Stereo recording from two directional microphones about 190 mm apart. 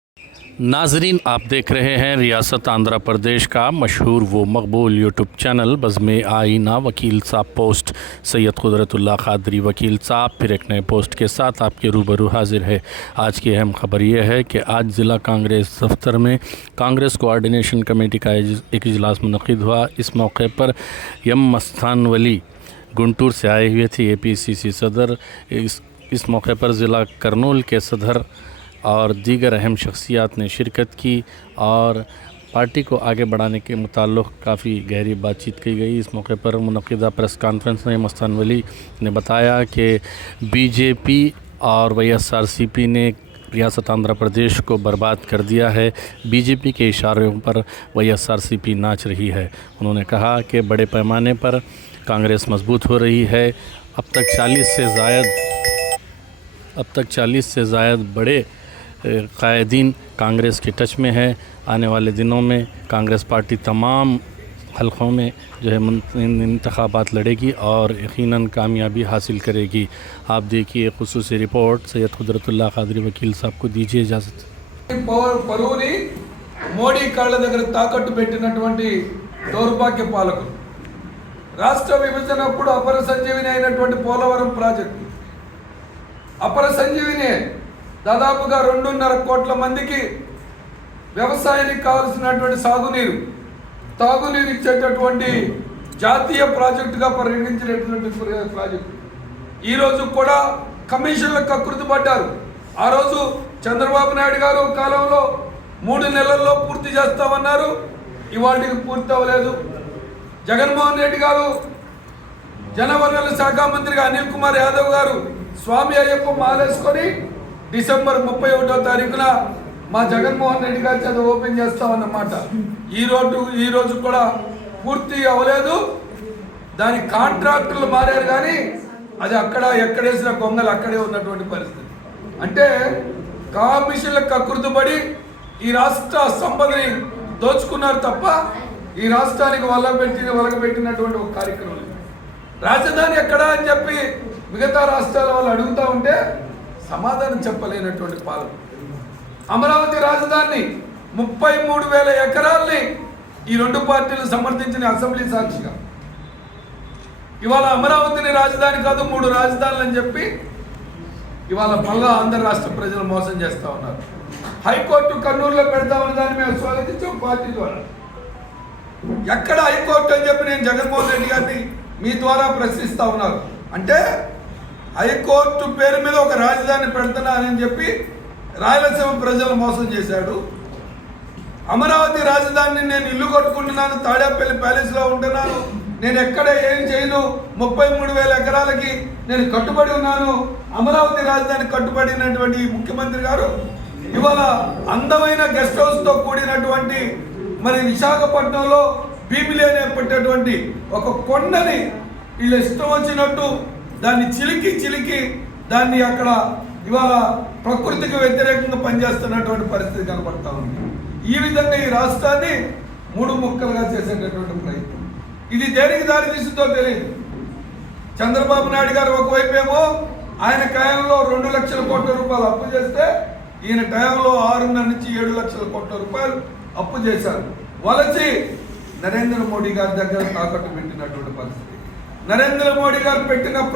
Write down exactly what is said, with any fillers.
नाजरीन, आप देख रहे हैं रियासत आंध्र प्रदेश का मशहूर व मकबूल यूट्यूब चैनल बज़्म आईना। वकील साहब पोस्ट सैयद कुदरतुल्लाह क़ादरी वकील साहब फिर एक नए पोस्ट के साथ आपके रूबरू हाजिर है। आज की अहम खबर यह है कि आज ज़िला कांग्रेस दफ्तर में कांग्रेस कोऑर्डिनेशन कमेटी का एक इजलास मुनक़िद हुआ। इस मौके पर यम मस्तान वली गुंटूर से आए हुए थे, ए पी सी सी सदर। इस इस मौके पर ज़िला करनूल के सदर और दीगर अहम शख्सियात ने शिरकत की और पार्टी को आगे बढ़ाने के मुताल्लिक़ काफ़ी गहरी बातचीत की गई। इस मौके पर मुनक़िदा प्रेस कॉन्फ्रेंस में मस्तान वली ने बताया कि बीजेपी और Y S R C P ने रियासत आंध्र प्रदेश को बर्बाद कर दिया है। बीजेपी के इशारों पर Y S R C P नाच रही है। उन्होंने कहा कि बड़े पैमाने पर कांग्रेस मजबूत हो रही है। अब तक चालीस से ज़ायद अब तक चालीस से ज़ायद बड़े कायदीन कांग्रेस के टच में है। आने वाले दिनों में कांग्रेस पार्टी तमाम हलकों में जो है इंतखाबात लड़ेगी और यकीनन कामयाबी हासिल करेगी। आप देखिए खुसूसी रिपोर्ट सैयद कुदरतुल्लाह क़ादरी वकील साहब को दीजिए इजाज़त। పరువుని మోడీ కాళ్ళ దగ్గర తాకట్టు పెట్టినటువంటి దౌర్భాగ్య పాలకులు రాష్ట్ర విభజనప్పుడు అపర సంజీవిని అయినటువంటి పోలవరం ప్రాజెక్టు అపర సంజీవిని దాదాపుగా రెండున్నర కోట్ల మందికి వ్యవసాయానికి కావాల్సినటువంటి సాగునీరు తాగునీరు ఇచ్చేటటువంటి జాతీయ ప్రాజెక్టుగా పరిగణించినటువంటి ప్రాజెక్టు ఈరోజు కూడా కమిషన్లకు కకృతి పడ్డారు। ఆ రోజు చంద్రబాబు నాయుడు గారు కాలంలో మూడు నెలల్లో పూర్తి చేస్తామన్నారు, ఇవాటికి పూర్తి అవ్వలేదు। జగన్మోహన్ రెడ్డి గారు జలవనరుల శాఖ మంత్రిగా అనిల్ కుమార్ యాదవ్ గారు స్వామి అయ్యప్ప మాలేసుకొని డిసెంబర్ ముప్పై ఒకటో తారీఖున మా జగన్మోహన్ రెడ్డి గారి చేత ఓపెన్ చేస్తామన్నమాట। ఈరోజు ఈరోజు కూడా పూర్తి అవ్వలేదు। దాని కాంట్రాక్టర్లు మారారు కానీ అది అక్కడ ఎక్కడేసిన గొంగలు అక్కడే ఉన్నటువంటి పరిస్థితి। అంటే కమిషన్లకు కకృతిపడి ఈ రాష్ట్ర సంపదని దోచుకున్నారు తప్ప ఈ రాష్ట్రానికి వలపెట్టిన వలగబెట్టినటువంటి ఒక కార్యక్రమం। రాజధాని ఎక్కడా అని చెప్పి మిగతా రాష్ట్రాల వాళ్ళు అడుగుతూ ఉంటే సమాధానం చెప్పలేనటువంటి పాలన। అమరావతి రాజధాని ముప్పై మూడు వేల ఎకరాల్ని ఈ రెండు పార్టీలు సమర్థించిన అసెంబ్లీ సాక్షిగా ఇవాళ అమరావతిని రాజధాని కాదు మూడు రాజధానులు అని చెప్పి ఇవాళ మళ్ళా ఆంధ్ర రాష్ట్ర ప్రజలు మోసం చేస్తూ ఉన్నారు। హైకోర్టు కర్నూలులో పెడతామని దాన్ని మేము స్వాగతించాం పార్టీ ద్వారా। ఎక్కడ హైకోర్టు అని చెప్పి నేను జగన్మోహన్ రెడ్డి గారిని మీ ద్వారా ప్రశ్నిస్తూ ఉన్నారు। అంటే హైకోర్టు పేరు మీద ఒక రాజధాని పెడుతున్నానని చెప్పి రాయలసీమ ప్రజలు మోసం చేశాడు। అమరావతి రాజధానిని నేను ఇల్లు కట్టుకుంటున్నాను, తాడేపల్లి ప్యాలెస్లో ఉంటున్నాను, నేను ఎక్కడ ఏం చేయను, ముప్పై మూడు వేల ఎకరాలకి నేను కట్టుబడి ఉన్నాను, అమరావతి రాజధాని కట్టుబడినటువంటి ముఖ్యమంత్రి గారు ఇవాళ అందమైన గెస్ట్ హౌస్తో కూడినటువంటి మరి విశాఖపట్నంలో భీమిలేనే పెట్టేటువంటి ఒక కొండని వీళ్ళు ఇష్టం వచ్చినట్టు దాన్ని చిలికి చిలికి దాన్ని అక్కడ ఇవాళ ప్రకృతికి వ్యతిరేకంగా పనిచేస్తున్నటువంటి పరిస్థితి కనబడతా ఉంది। ఈ విధంగా ఈ రాష్ట్రాన్ని మూడు ముక్కలుగా చేసేటటువంటి ప్రయత్నం ఇది దేనికి దారి తీస్తుందో తెలియదు। చంద్రబాబు నాయుడు గారు ఒకవైపు ఏమో ఆయన టైంలో రెండు లక్షల కోట్ల రూపాయలు అప్పు చేస్తే ఈయన టైంలో ఆరున్నర నుంచి ఏడు లక్షల కోట్ల రూపాయలు అప్పు చేశారు। వలసి నరేంద్ర మోడీ గారి దగ్గర తాకట్టు పెట్టినటువంటి పరిస్థితి। నరేంద్ర మోడీ గారు పెట్టిన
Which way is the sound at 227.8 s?
10° left (ahead or behind).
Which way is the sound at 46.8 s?
60° right (ahead or behind).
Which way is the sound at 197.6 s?
10° left (ahead or behind).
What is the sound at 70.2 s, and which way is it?
A man's voice, 55° right (ahead or behind).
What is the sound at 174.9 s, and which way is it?
A man's voice, centre (ahead or behind).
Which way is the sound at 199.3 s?
10° left (ahead or behind).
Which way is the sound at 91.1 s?
5° left (ahead or behind).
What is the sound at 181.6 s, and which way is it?
A man's voice, 5° left (ahead or behind).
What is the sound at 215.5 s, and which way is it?
A man's voice, 10° left (ahead or behind).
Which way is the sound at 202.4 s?
10° left (ahead or behind).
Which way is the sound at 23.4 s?
60° right (ahead or behind).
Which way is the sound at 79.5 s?
5° left (ahead or behind).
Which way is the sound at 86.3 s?
5° left (ahead or behind).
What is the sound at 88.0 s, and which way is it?
A man's voice, 5° left (ahead or behind).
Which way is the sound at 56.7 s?
55° right (ahead or behind).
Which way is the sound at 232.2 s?
10° left (ahead or behind).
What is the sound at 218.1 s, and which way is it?
A man's voice, 10° left (ahead or behind).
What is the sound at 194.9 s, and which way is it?
A man's voice, 10° left (ahead or behind).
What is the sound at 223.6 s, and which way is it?
A man's voice, 5° left (ahead or behind).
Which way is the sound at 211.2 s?
10° left (ahead or behind).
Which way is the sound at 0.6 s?
50° right (ahead or behind).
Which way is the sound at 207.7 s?
10° left (ahead or behind).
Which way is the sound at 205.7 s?
10° left (ahead or behind).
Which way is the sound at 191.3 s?
5° left (ahead or behind).